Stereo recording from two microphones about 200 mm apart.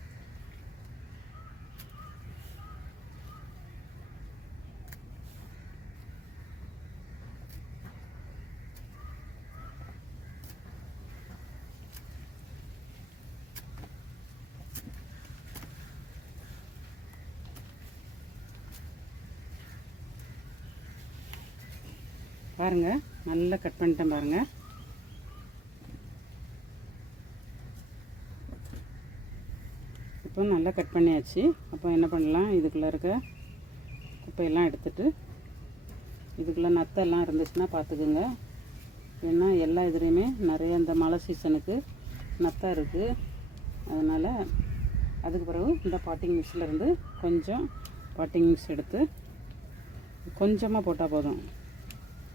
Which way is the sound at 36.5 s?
30° right (ahead or behind).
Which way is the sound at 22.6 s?
40° right (ahead or behind).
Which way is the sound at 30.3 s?
35° right (ahead or behind).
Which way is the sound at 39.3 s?
30° right (ahead or behind).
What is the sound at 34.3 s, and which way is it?
Speech, 35° right (ahead or behind).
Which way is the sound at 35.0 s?
35° right (ahead or behind).